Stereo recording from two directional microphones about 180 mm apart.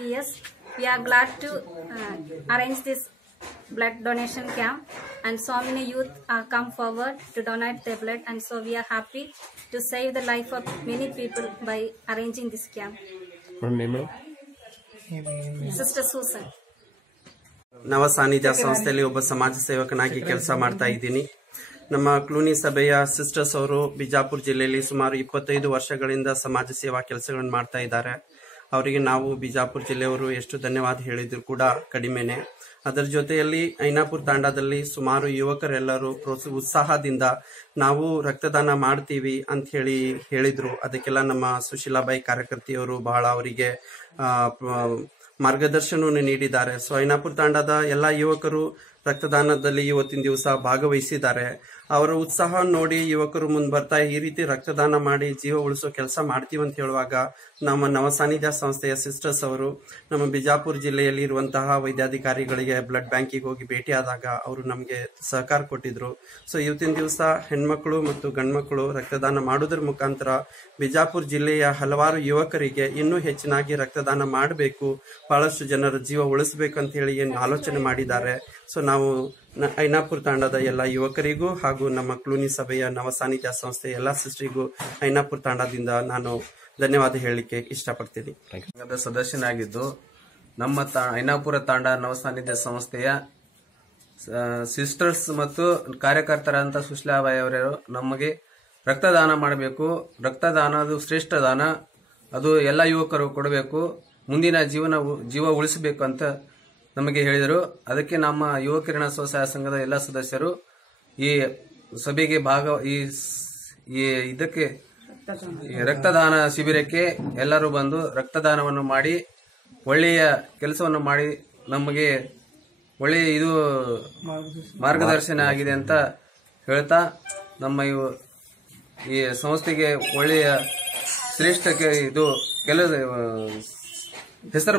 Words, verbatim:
Yes, we are glad to uh, arrange this blood donation camp, and so many youth uh, come forward to donate their blood, and so we are happy to save the life of many people by arranging this camp. Her name? Sister Susan. ನವ ಸಾನ್ನಿಧ್ಯ ಸಂಸ್ಥೆಯಲ್ಲಿ ಒಬ್ಬ ಸಮಾಜ ಸೇವಕನಾಗಿ ಕೆಲಸ ಮಾಡ್ತಾ ಇದ್ದೀನಿ. ನಮ್ಮ Cluny ಸಭೆಯ ಸಿಸ್ಟರ್ಸ್ ಅವರು ಬಿಜಾಪುರ ಜಿಲ್ಲೆಯಲ್ಲಿ ಸುಮಾರು ಇಪ್ಪತ್ತೈದು ವರ್ಷಗಳಿಂದ ಸಮಾಜ ಸೇವಾ ಕೆಲಸಗಳನ್ನು ಮಾಡ್ತಾ ಇದ್ದಾರೆ. ಅವರಿಗೆ ನಾವು ಬಿಜಾಪುರ ಜಿಲ್ಲೆಯವರು ಎಷ್ಟು ಧನ್ಯವಾದ ಹೇಳಿದ್ರು ಕೂಡ ಕಡಿಮೆನೆ. ಅದರ ಜೊತೆಯಲ್ಲಿ ಐನಾಪುರ ತಾಂಡಾದಲ್ಲಿ ಸುಮಾರು ಯುವಕರೆಲ್ಲರೂ ಉತ್ಸಾಹದಿಂದ ನಾವು ರಕ್ತದಾನ ಮಾಡ್ತೀವಿ ಅಂತ ಹೇಳಿ ಹೇಳಿದ್ರು. ಅದಕ್ಕೆಲ್ಲ ನಮ್ಮ ಸುಶೀಲಾಬಾಯಿ ಕಾರ್ಯಕರ್ತೆಯವರು ಬಹಳ ಅವರಿಗೆ ಮಾರ್ಗದರ್ಶನವನ್ನು ನೀಡಿದ್ದಾರೆ. ಸೊ ಐನಾಪುರ ತಾಂಡಾದ ಎಲ್ಲಾ ಯುವಕರು ರಕ್ತದಾನದಲ್ಲಿ ಇವತ್ತಿನ ದಿವಸ ಭಾಗವಹಿಸಿದ್ದಾರೆ. ಅವರ ಉತ್ಸಾಹ ನೋಡಿ ಯುವಕರು ಮುಂದೆ ಬರ್ತಾ ಈ ರೀತಿ ರಕ್ತದಾನ ಮಾಡಿ ಜೀವ ಉಳಿಸೋ ಕೆಲಸ ಮಾಡ್ತೀವಿ ಅಂತ ಹೇಳುವಾಗ ನಮ್ಮ ನವಸಾನ್ನಿಧ್ಯ ಸಂಸ್ಥೆಯ ಸಿಸ್ಟರ್ಸ್ ಅವರು ನಮ್ಮ ಬಿಜಾಪುರ ಜಿಲ್ಲೆಯಲ್ಲಿ ಇರುವಂತಹ ವೈದ್ಯಾಧಿಕಾರಿಗಳಿಗೆ ಬ್ಲಡ್ ಬ್ಯಾಂಕಿಗೆ ಹೋಗಿ ಭೇಟಿಯಾದಾಗ ಅವರು ನಮಗೆ ಸಹಕಾರ ಕೊಟ್ಟಿದ್ರು. ಸೊ ಇವತ್ತಿನ ದಿವಸ ಹೆಣ್ಮಕ್ಳು ಮತ್ತು ಗಂಡ್ಮಕ್ಳು ರಕ್ತದಾನ ಮಾಡೋದ್ರ ಮುಖಾಂತರ ಬಿಜಾಪುರ ಜಿಲ್ಲೆಯ ಹಲವಾರು ಯುವಕರಿಗೆ ಇನ್ನೂ ಹೆಚ್ಚಿನಾಗಿ ರಕ್ತದಾನ ಮಾಡಬೇಕು, ಬಹಳಷ್ಟು ಜನರ ಜೀವ ಉಳಿಸಬೇಕಂತ ಹೇಳಿ ಏನು ಆಲೋಚನೆ ಮಾಡಿದ್ದಾರೆ. ಸೊ ನಾವು ಐನಾಪುರ ತಾಂಡದ ಎಲ್ಲ ಯುವಕರಿಗೂ ಹಾಗೂ ನಮ್ಮ ಕ್ಲೂನಿ ಸಭೆಯ ನವಸಾನ್ನಿಧ್ಯ ಸಂಸ್ಥೆ ಎಲ್ಲಾ ಸಿಸ್ಟರಿಗೂ ಐನಾಪುರ ತಾಂಡದಿಂದ ನಾನು ಧನ್ಯವಾದ ಹೇಳಲಿಕ್ಕೆ ಇಷ್ಟಪಡ್ತೀನಿ. ಸದಸ್ಯನಾಗಿದ್ದು ನಮ್ಮ ಐನಾಪುರ ತಾಂಡ ನವಸಾನ್ನಿಧ್ಯ ಸಂಸ್ಥೆಯ ಸಿಸ್ಟರ್ಸ್ ಮತ್ತು ಕಾರ್ಯಕರ್ತರಂತ ಸುಶೀಲಾಬಾಯಿ ಅವರು ನಮಗೆ ರಕ್ತದಾನ ಮಾಡಬೇಕು, ರಕ್ತದಾನ ಅದು ಶ್ರೇಷ್ಠ ದಾನ, ಅದು ಎಲ್ಲ ಯುವಕರು ಕೊಡಬೇಕು, ಮುಂದಿನ ಜೀವನ ಜೀವ ಉಳಿಸಬೇಕು ಅಂತ ನಮಗೆ ಹೇಳಿದರು. ಅದಕ್ಕೆ ನಮ್ಮ ಯುವ ಕಿರಣ ಸ್ವಸಹಾಯ ಸಂಘದ ಎಲ್ಲ ಸದಸ್ಯರು ಈ ಸಭೆಗೆ ಭಾಗ ಈ ಇದಕ್ಕೆ ರಕ್ತದಾನ ಶಿಬಿರಕ್ಕೆ ಎಲ್ಲರೂ ಬಂದು ರಕ್ತದಾನವನ್ನು ಮಾಡಿ ಒಳ್ಳೆಯ ಕೆಲಸವನ್ನು ಮಾಡಿ ನಮಗೆ ಒಳ್ಳೆಯ ಇದು ಮಾರ್ಗದರ್ಶನ ಆಗಿದೆ ಅಂತ ಹೇಳ್ತಾ ನಮ್ಮ ಈ ಸಂಸ್ಥೆಗೆ ಒಳ್ಳೆಯ ಶ್ರೇಷ್ಠ ಇದು ಕೆಲಸ ಹೆಸರು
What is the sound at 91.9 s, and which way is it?
A man's voice, 5° right (ahead or behind).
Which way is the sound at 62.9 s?
20° right (ahead or behind).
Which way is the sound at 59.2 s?
20° right (ahead or behind).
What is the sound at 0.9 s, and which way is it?
A woman's voice, 10° right (ahead or behind).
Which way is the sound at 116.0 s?
5° right (ahead or behind).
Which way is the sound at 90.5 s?
Centre (ahead or behind).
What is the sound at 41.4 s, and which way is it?
Speech, 25° right (ahead or behind).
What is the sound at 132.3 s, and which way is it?
Speech, 20° right (ahead or behind).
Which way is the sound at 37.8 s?
5° right (ahead or behind).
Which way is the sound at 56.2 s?
15° right (ahead or behind).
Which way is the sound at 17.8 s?
15° right (ahead or behind).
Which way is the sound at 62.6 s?
10° right (ahead or behind).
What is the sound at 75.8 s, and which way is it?
A man's voice, 5° right (ahead or behind).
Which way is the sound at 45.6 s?
25° right (ahead or behind).